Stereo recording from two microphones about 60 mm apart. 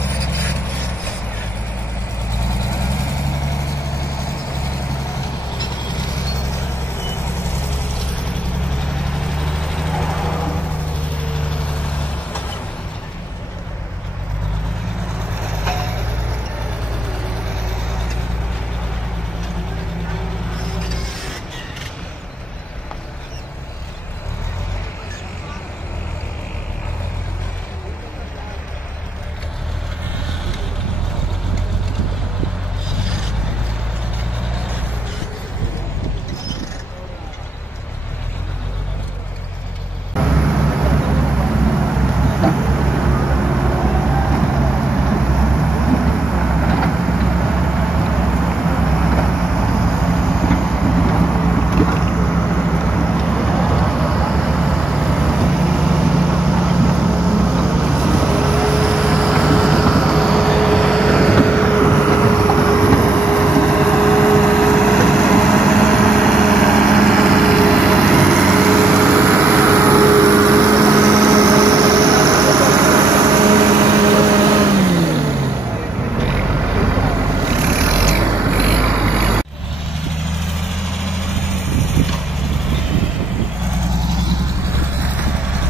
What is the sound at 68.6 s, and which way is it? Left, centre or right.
Vehicle, right.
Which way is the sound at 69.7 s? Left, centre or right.
Right.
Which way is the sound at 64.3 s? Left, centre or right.
Centre.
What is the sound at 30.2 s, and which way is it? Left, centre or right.
Vehicle, centre.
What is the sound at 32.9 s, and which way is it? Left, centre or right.
Vehicle, centre.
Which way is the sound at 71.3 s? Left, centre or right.
Right.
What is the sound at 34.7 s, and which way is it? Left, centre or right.
Vehicle, right.